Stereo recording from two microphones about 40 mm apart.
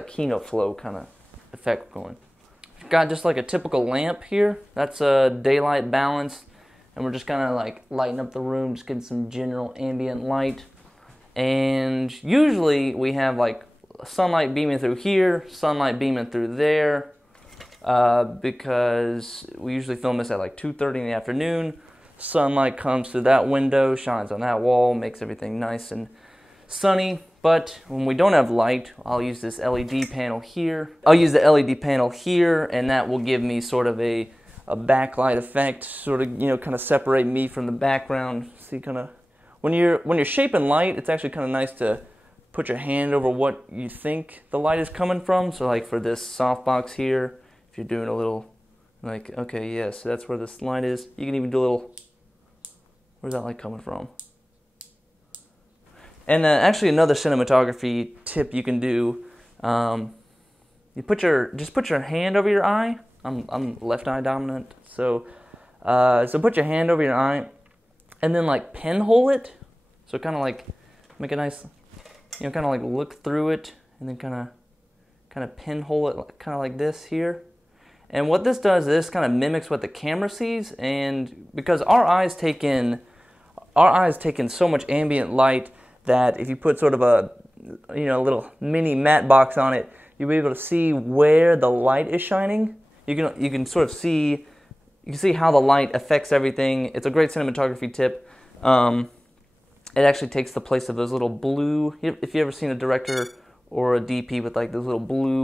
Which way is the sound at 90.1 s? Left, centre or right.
Right.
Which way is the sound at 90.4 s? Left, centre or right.
Right.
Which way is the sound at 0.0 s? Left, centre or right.
Centre.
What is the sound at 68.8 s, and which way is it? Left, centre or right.
Speech, right.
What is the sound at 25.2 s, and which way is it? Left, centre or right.
Speech, centre.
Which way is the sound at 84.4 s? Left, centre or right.
Centre.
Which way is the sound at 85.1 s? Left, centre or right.
Right.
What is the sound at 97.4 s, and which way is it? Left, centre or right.
Speech, centre.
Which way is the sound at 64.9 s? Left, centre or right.
Right.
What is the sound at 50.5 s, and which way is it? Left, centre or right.
Speech, centre.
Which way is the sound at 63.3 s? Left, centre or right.
Centre.